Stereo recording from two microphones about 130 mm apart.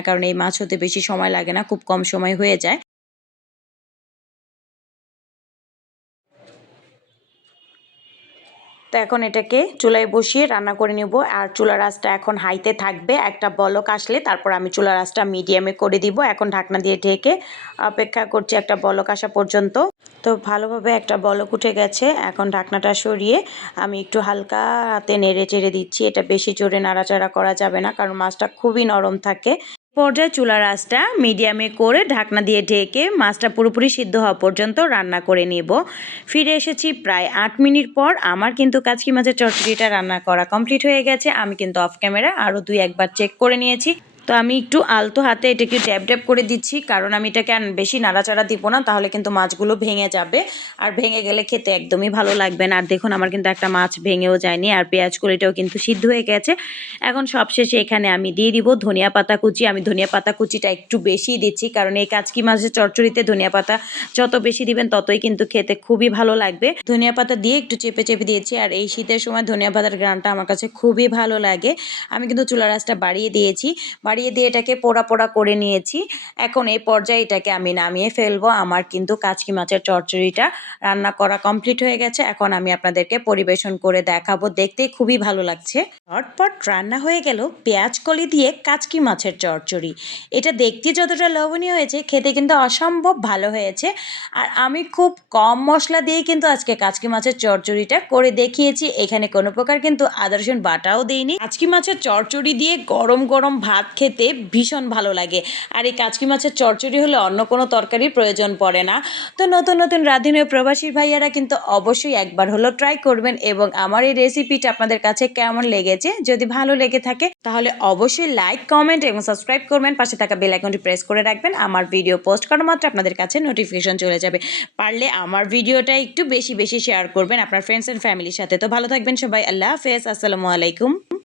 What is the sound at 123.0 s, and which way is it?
Speech, 35° left (ahead or behind).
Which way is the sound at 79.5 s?
10° left (ahead or behind).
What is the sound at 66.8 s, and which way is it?
Speech, 35° left (ahead or behind).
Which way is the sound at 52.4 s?
5° left (ahead or behind).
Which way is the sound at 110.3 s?
Centre (ahead or behind).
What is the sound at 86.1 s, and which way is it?
Speech, 50° left (ahead or behind).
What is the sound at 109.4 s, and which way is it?
Speech, 30° left (ahead or behind).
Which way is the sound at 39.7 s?
Centre (ahead or behind).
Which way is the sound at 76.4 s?
30° left (ahead or behind).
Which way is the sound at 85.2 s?
35° left (ahead or behind).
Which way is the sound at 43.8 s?
10° left (ahead or behind).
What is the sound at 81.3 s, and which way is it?
Speech, 30° left (ahead or behind).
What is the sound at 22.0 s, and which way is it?
Speech, 50° left (ahead or behind).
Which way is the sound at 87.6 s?
40° left (ahead or behind).